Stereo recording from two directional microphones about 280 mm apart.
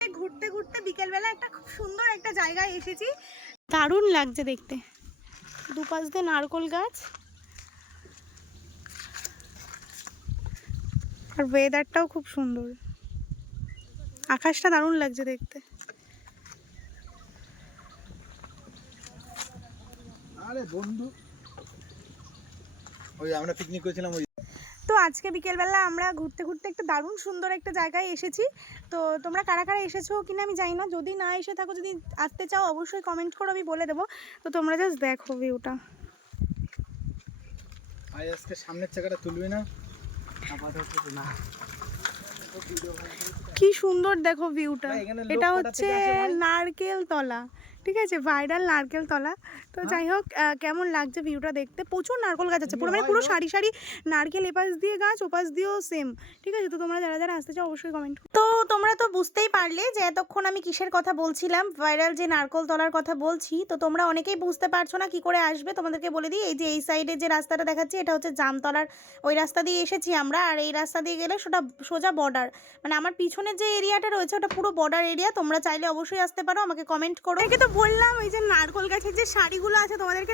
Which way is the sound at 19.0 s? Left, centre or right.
Left.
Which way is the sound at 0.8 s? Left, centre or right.
Centre.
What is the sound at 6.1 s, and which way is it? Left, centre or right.
Speech, centre.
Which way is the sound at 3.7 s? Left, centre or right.
Centre.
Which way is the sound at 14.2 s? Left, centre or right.
Centre.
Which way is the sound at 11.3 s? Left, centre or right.
Centre.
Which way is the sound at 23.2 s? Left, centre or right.
Centre.